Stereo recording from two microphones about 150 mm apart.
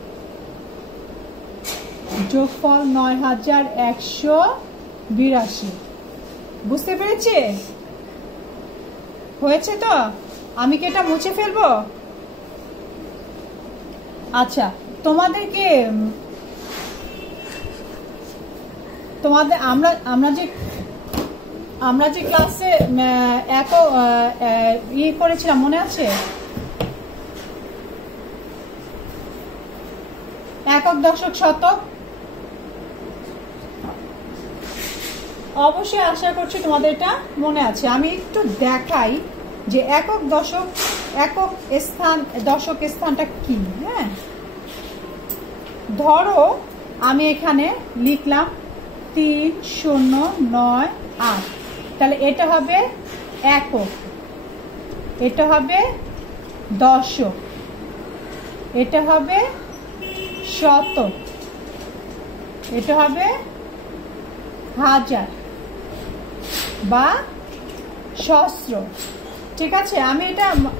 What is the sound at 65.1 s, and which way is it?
A woman's voice, 30° right (ahead or behind).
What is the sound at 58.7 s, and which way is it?
A woman's voice, 30° right (ahead or behind).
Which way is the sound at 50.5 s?
30° right (ahead or behind).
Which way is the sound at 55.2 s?
30° right (ahead or behind).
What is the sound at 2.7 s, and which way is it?
A woman's voice, 35° right (ahead or behind).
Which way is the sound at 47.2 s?
35° right (ahead or behind).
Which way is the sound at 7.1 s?
20° right (ahead or behind).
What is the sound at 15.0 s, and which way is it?
A woman's voice, 20° right (ahead or behind).